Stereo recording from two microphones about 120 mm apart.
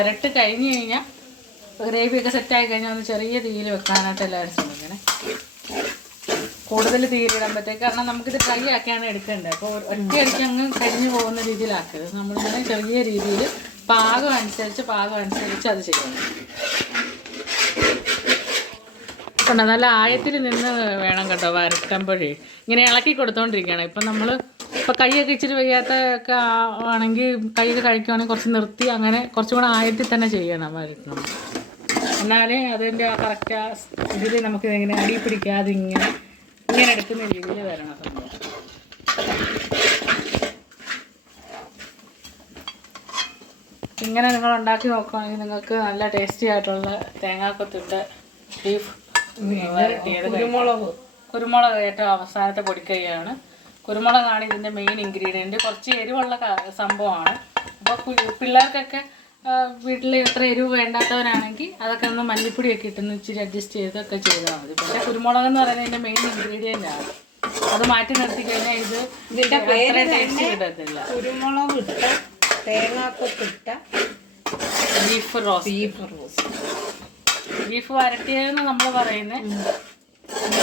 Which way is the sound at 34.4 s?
90° left.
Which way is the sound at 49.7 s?
50° left (ahead or behind).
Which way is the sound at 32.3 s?
70° left (ahead or behind).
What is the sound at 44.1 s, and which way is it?
Speech, 15° left (ahead or behind).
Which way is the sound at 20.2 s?
40° left (ahead or behind).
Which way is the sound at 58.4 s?
50° left (ahead or behind).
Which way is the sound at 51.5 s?
45° left (ahead or behind).